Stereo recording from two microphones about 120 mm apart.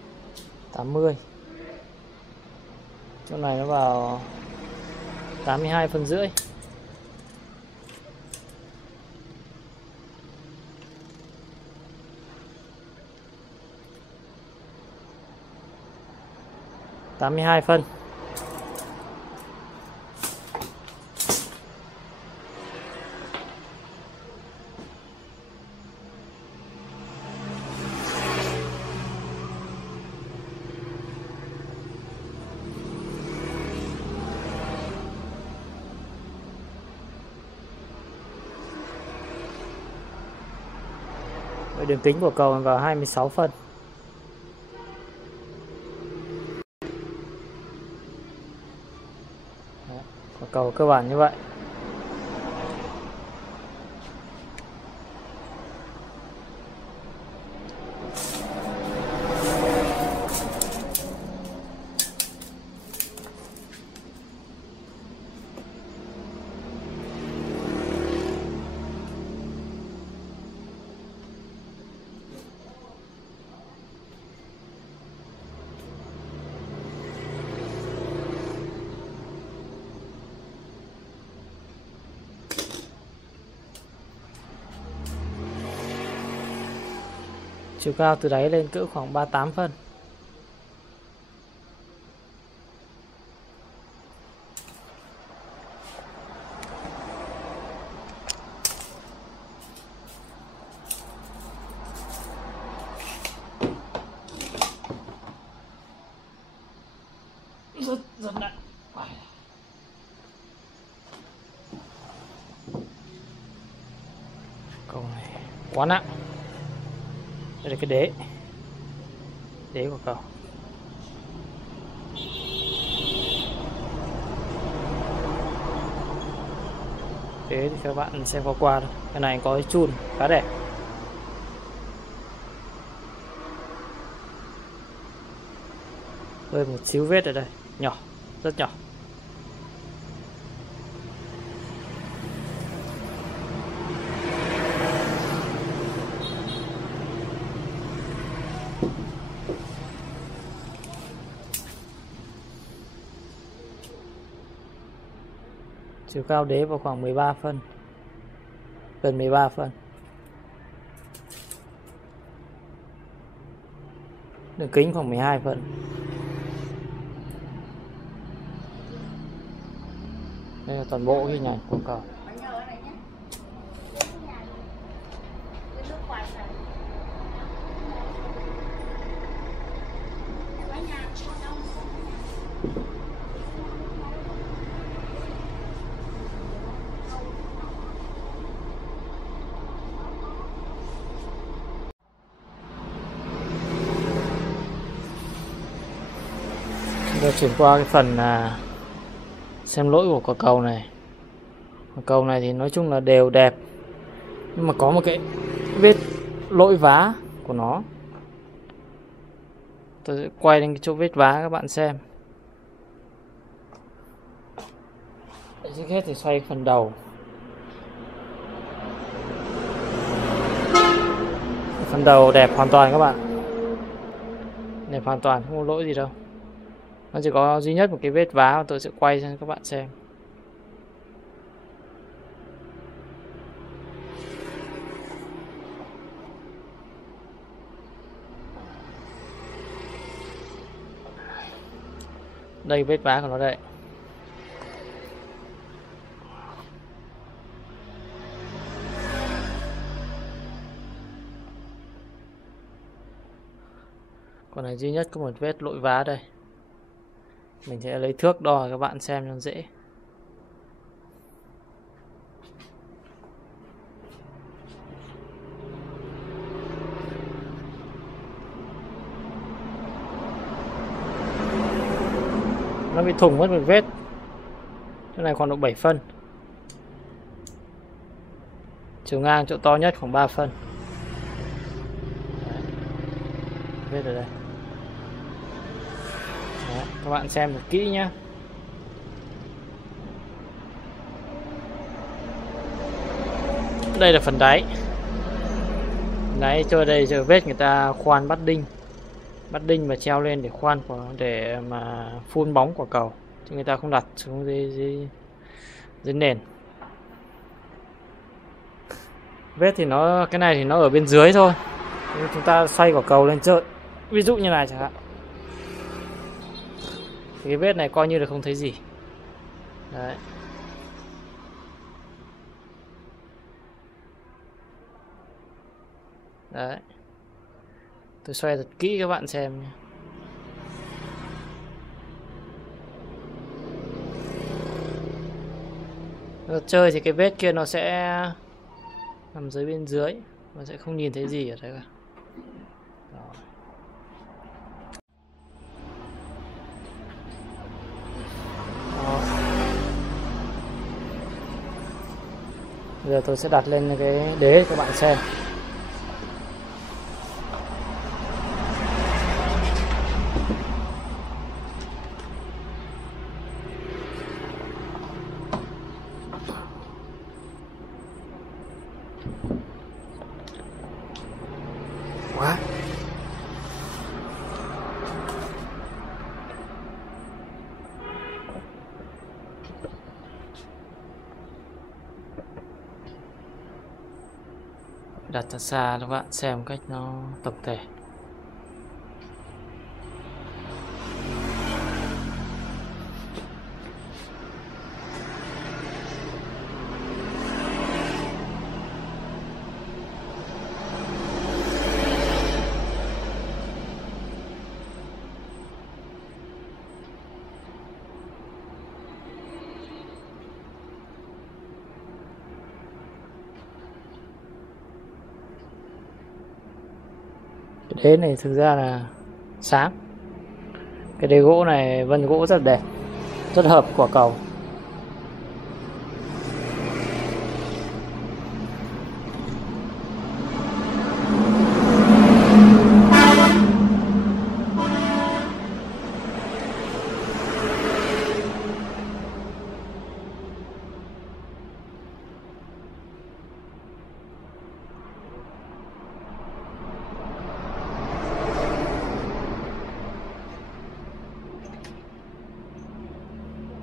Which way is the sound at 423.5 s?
40° right (ahead or behind).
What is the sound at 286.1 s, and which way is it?
Music, 15° left (ahead or behind).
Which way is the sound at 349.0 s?
25° left (ahead or behind).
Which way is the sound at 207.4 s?
20° right (ahead or behind).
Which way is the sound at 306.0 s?
Centre (ahead or behind).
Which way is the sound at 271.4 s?
5° left (ahead or behind).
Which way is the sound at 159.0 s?
25° right (ahead or behind).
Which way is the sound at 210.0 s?
5° left (ahead or behind).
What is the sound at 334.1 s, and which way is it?
Vehicle, 20° left (ahead or behind).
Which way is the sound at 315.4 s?
Centre (ahead or behind).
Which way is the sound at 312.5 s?
15° right (ahead or behind).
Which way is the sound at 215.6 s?
40° right (ahead or behind).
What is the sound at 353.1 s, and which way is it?
Speech, 25° right (ahead or behind).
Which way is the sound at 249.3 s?
5° left (ahead or behind).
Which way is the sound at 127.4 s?
20° right (ahead or behind).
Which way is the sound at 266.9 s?
Centre (ahead or behind).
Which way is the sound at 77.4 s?
5° left (ahead or behind).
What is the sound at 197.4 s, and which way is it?
Speech, 30° right (ahead or behind).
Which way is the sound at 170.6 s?
35° right (ahead or behind).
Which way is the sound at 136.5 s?
15° right (ahead or behind).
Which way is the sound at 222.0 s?
20° right (ahead or behind).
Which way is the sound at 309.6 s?
20° right (ahead or behind).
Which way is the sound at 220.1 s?
10° left (ahead or behind).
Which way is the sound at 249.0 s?
15° left (ahead or behind).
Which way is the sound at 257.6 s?
20° right (ahead or behind).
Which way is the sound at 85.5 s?
Centre (ahead or behind).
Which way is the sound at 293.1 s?
10° left (ahead or behind).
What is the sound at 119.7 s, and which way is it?
Speech, 15° right (ahead or behind).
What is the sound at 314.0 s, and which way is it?
Speech, 10° right (ahead or behind).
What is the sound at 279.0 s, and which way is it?
Speech, 10° left (ahead or behind).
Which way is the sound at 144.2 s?
5° left (ahead or behind).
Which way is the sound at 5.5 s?
10° right (ahead or behind).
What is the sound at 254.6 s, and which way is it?
Speech, centre (ahead or behind).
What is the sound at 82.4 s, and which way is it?
Typewriter, 35° right (ahead or behind).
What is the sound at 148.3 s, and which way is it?
Vehicle, 5° left (ahead or behind).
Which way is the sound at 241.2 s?
25° left (ahead or behind).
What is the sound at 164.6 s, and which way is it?
A man's voice, 20° right (ahead or behind).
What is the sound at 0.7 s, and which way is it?
Speech, 25° right (ahead or behind).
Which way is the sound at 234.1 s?
Centre (ahead or behind).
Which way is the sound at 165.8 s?
25° left (ahead or behind).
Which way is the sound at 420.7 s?
15° right (ahead or behind).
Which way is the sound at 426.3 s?
25° left (ahead or behind).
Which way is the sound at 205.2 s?
20° left (ahead or behind).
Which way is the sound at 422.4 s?
25° right (ahead or behind).